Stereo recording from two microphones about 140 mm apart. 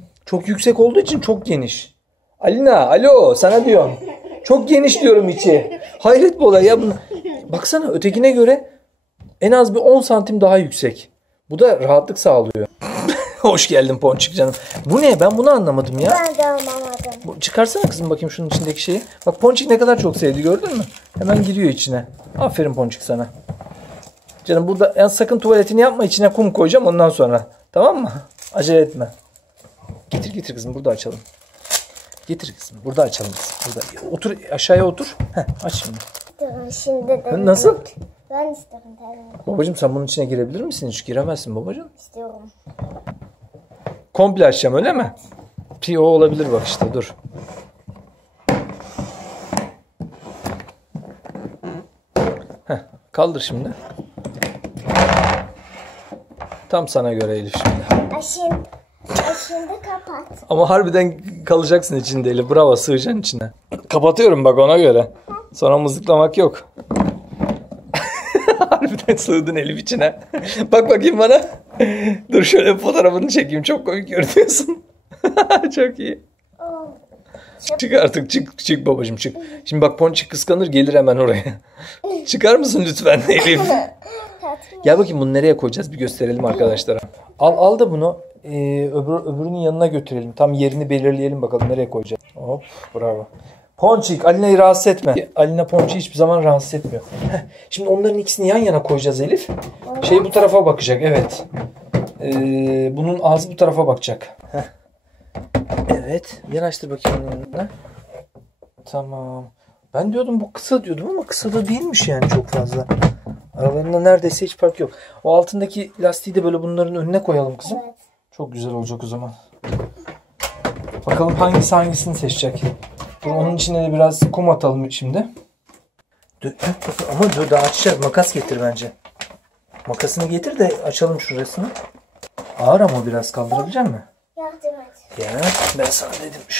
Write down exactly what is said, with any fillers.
Çok yüksek olduğu için çok geniş. Alina, alo sana diyorum. Çok geniş diyorum içi. Hayret bu olay ya. Baksana ötekine göre en az bir on santim daha yüksek. Bu da rahatlık sağlıyor. Hoş geldin Ponçik canım. Bu ne? Ben bunu anlamadım ya. Ben de anlamadım. Çıkarsana kızım bakayım şunun içindeki şeyi. Bak Ponçik ne kadar çok sevdi, gördün mü? Hemen giriyor içine. Aferin Ponçik sana. Canım burada yani sakın tuvaletini yapma, içine kum koyacağım ondan sonra. Tamam mı? Acele etme. Getir getir kızım, burada açalım. Getir kızım, burada açalım kızım. Burada. Otur aşağıya otur. Heh, aç şimdi. Şimdi de nasıl? Ben isterim. Babacığım sen bunun içine girebilir misin? Hiç giremezsin babacığım. İstiyorum. Komple açacağım öyle mi? Pi o olabilir bak işte, dur. Heh, kaldır şimdi. Tam sana göre Elif şimdi. Aşın, aşında kapat. Ama harbiden kalacaksın içinde Elif. Bravo, sığacaksın içine. Kapatıyorum bak ona göre. Sonra mızıklamak yok. Harbiden sığdın Elif içine. Bak bakayım bana. Dur şöyle fotoğrafını çekeyim. Çok komik görünüyorsun. Çok iyi. Çık artık, çık çık babacığım çık. Şimdi bak Ponçik kıskanır, gelir hemen oraya. Çıkar mısın lütfen Elif? Gel bakayım, bunu nereye koyacağız bir gösterelim arkadaşlara. Al al da bunu e, öbür, öbürünün yanına götürelim. Tam yerini belirleyelim bakalım nereye koyacağız. Hop, bravo. Ponçik, Alina'yı rahatsız etme. Alina Ponçik'i hiçbir zaman rahatsız etmiyor. Heh, şimdi onların ikisini yan yana koyacağız Elif. Şey bu tarafa bakacak, evet. Ee, bunun ağzı bu tarafa bakacak. Heh. Evet, yanaştır bakayım yanına. Tamam. Ben diyordum bu kısa diyordum ama kısa da değilmiş yani çok fazla. Aralarında neredeyse hiç fark yok. O altındaki lastiği de böyle bunların önüne koyalım kızım. Evet. Çok güzel olacak o zaman. Bakalım hangisi hangisini seçecek. Dur, onun içine de biraz kum atalım şimdi. Ama dur, daha açacağız. Makas getir bence. Makasını getir de açalım şurasını. Ağır ama biraz, kaldırabilecek misin? Yardım et. Ya ben sana dedim.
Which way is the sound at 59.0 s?
Centre (ahead or behind).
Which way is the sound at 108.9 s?
5° right (ahead or behind).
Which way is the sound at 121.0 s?
5° left (ahead or behind).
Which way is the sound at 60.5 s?
5° right (ahead or behind).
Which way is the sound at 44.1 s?
5° left (ahead or behind).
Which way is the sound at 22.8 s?
10° right (ahead or behind).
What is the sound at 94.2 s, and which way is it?
Speech, centre (ahead or behind).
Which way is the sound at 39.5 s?
20° right (ahead or behind).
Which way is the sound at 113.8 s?
20° left (ahead or behind).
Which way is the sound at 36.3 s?
35° right (ahead or behind).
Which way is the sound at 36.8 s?
15° right (ahead or behind).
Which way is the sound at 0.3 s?
5° right (ahead or behind).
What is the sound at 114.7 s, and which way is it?
Speech, centre (ahead or behind).